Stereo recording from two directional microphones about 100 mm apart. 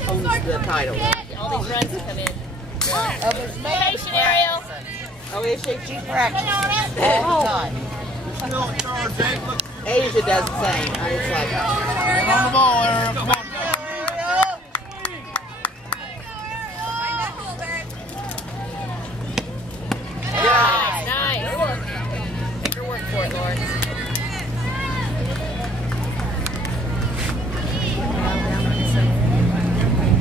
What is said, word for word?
owns the title. All these runs have come in. Oh, patient Ariel. Oh, is she? She practices all the time. Asia does the same. It's like, get on the ball, Ariel. Come on. Nice, nice. Make her work for it, Lawrence.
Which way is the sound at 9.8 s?
10° left (ahead or behind).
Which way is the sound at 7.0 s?
10° left (ahead or behind).